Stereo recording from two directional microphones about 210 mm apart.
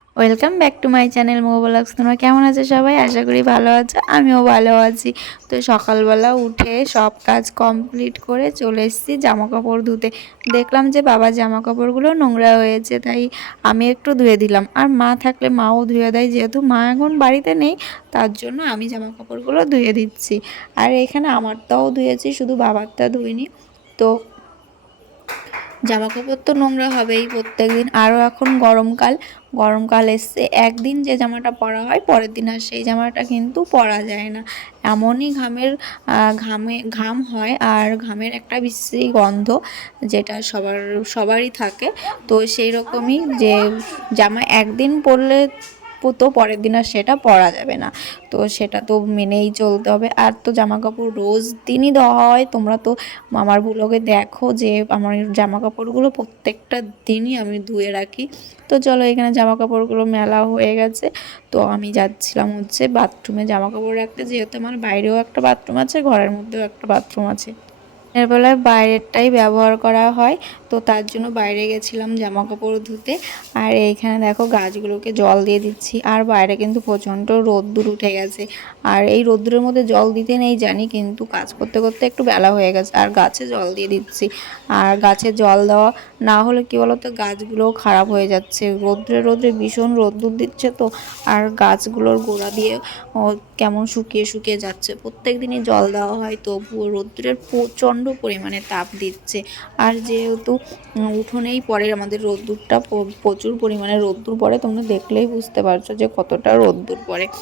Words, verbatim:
Welcome back to my channel Md blogs. তোমরা কেমন আছো সবাই? আশা করি ভালো আছো, আমিও ভালো আছি। তো সকালবেলা উঠে সব কাজ কমপ্লিট করে চলে এসেছি জামা কাপড় ধুতে। দেখলাম যে বাবার জামা কাপড়গুলো নোংরা হয়েছে, তাই আমি একটু ধুয়ে দিলাম। আর মা থাকলে মাও ধুয়ে দেয়, যেহেতু মা এখন বাড়িতে নেই তার জন্য আমি জামা কাপড়গুলো ধুয়ে দিচ্ছি। আর এখানে আমারটাও ধুয়েছি, শুধু বাবারটা ধুইনি। তো জামা কাপড় তো নোংরা হবেই প্রত্যেক দিন, আরও এখন গরমকাল গরমকাল এসছে। একদিন যে জামাটা পরা হয় পরের দিন আর সেই জামাটা কিন্তু পরা যায় না, এমনই ঘামের ঘামে ঘাম হয়। আর ঘামের একটা বিশ্রী গন্ধ যেটা সবার সবারই থাকে। তো সেই রকমই যে জামা একদিন পরলে তো পরের দিন আর সেটা পরা যাবে না, তো সেটা তো মেনেই চলতে হবে। আর তো জামা কাপড় রোজ দিনই দেওয়া হয়, তোমরা তো আমার ব্লগে দেখো যে আমার জামা কাপড়গুলো প্রত্যেকটা দিনই আমি ধুয়ে রাখি। তো চলো, এখানে জামা কাপড়গুলো মেলা হয়ে গেছে। তো আমি যাচ্ছিলাম হচ্ছে বাথরুমে জামা কাপড় রাখতে, যেহেতু আমার বাইরেও একটা বাথরুম আছে, ঘরের মধ্যেও একটা বাথরুম আছে। এর বেলায় বাইরেরটাই ব্যবহার করা হয়, তো তার জন্য বাইরে গেছিলাম জামা কাপড় ধুতে। আর এইখানে দেখো গাছগুলোকে জল দিয়ে দিচ্ছি। আর বাইরে কিন্তু প্রচণ্ড রোদ্দুর উঠে গেছে, আর এই রোদ্দুরের মধ্যে জল দিতে নেই জানি, কিন্তু কাজ করতে করতে একটু বেলা হয়ে গেছে আর গাছে জল দিয়ে দিচ্ছি। আর গাছে জল দেওয়া না হলে কী বলো তো, গাছগুলোও খারাপ হয়ে যাচ্ছে। রোদ্রে রোদ্রে ভীষণ রোদ্দুর দিচ্ছে তো, আর গাছগুলোর গোড়া দিয়ে কেমন শুকিয়ে শুকিয়ে যাচ্ছে। প্রত্যেক দিনই জল দেওয়া হয়, তবুও রোদ্রের প্রচণ্ড পরিমাণে তাপ দিচ্ছে। আর যেহেতু উঠোনেই পরে আমাদের রোদ্দুরটা, প্রচুর পরিমাণে রোদ্দুর পড়ে, তোমরা দেখলেই বুঝতে পারছো যে কতটা রোদ্দুর পড়ে।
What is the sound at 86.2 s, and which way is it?
Speech, 45° right (ahead or behind).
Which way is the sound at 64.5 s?
45° right (ahead or behind).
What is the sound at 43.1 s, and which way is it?
Speech, 45° right (ahead or behind).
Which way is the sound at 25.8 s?
45° right (ahead or behind).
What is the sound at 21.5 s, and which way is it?
A woman's voice, 40° right (ahead or behind).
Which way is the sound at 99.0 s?
45° right (ahead or behind).